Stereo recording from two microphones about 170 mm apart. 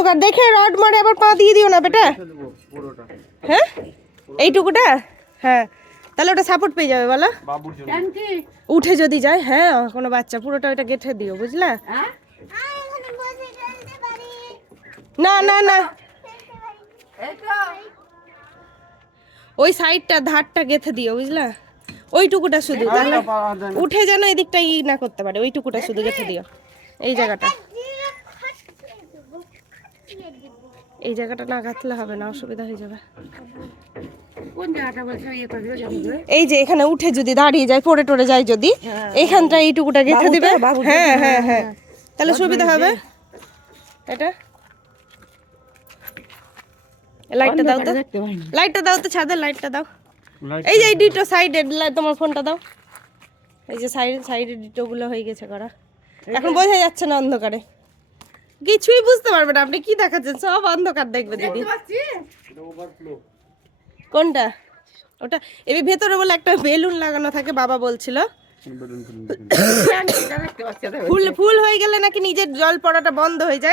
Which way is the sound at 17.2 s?
20° right (ahead or behind).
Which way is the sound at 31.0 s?
20° right (ahead or behind).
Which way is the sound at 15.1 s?
25° right (ahead or behind).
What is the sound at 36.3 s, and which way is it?
A woman's voice, 15° right (ahead or behind).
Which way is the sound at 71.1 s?
35° right (ahead or behind).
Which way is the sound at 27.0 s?
20° right (ahead or behind).